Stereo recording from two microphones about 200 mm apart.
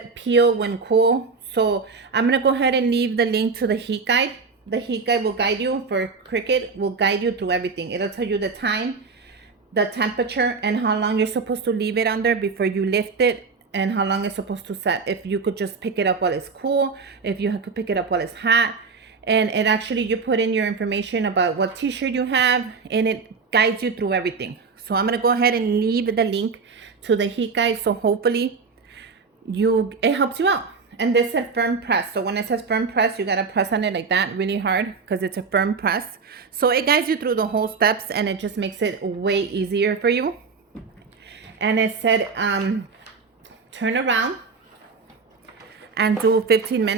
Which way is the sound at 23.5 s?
55° right (ahead or behind).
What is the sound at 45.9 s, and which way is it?
A woman's voice, 55° right (ahead or behind).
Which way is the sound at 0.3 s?
60° right (ahead or behind).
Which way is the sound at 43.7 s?
65° right (ahead or behind).